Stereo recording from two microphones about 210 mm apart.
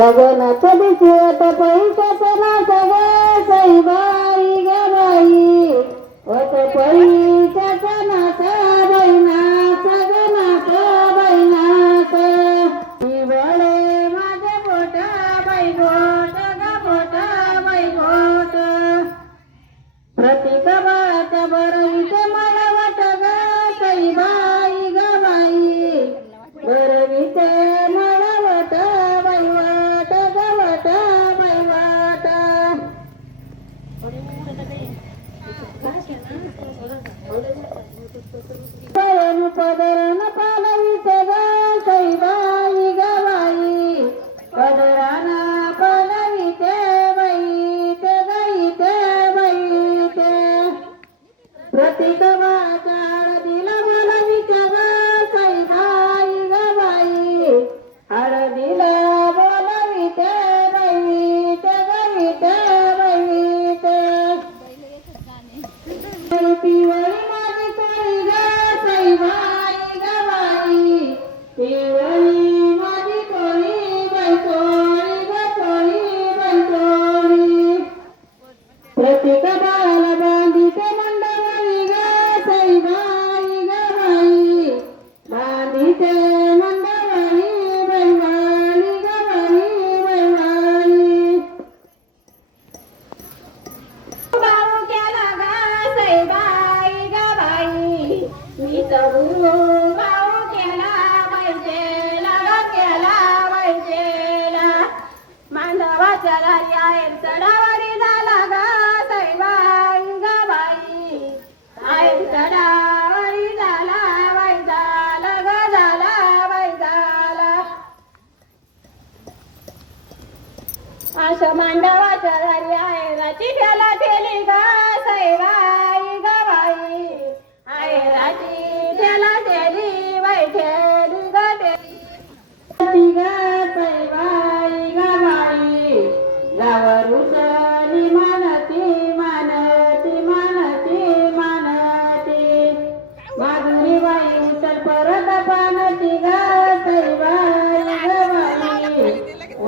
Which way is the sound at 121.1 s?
35° right (ahead or behind).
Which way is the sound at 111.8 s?
40° right (ahead or behind).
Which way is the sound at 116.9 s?
45° right (ahead or behind).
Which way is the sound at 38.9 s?
Centre (ahead or behind).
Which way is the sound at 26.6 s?
55° right (ahead or behind).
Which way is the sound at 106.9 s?
55° right (ahead or behind).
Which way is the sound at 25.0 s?
60° right (ahead or behind).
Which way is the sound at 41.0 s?
50° right (ahead or behind).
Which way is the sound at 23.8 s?
60° right (ahead or behind).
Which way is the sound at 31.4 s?
55° right (ahead or behind).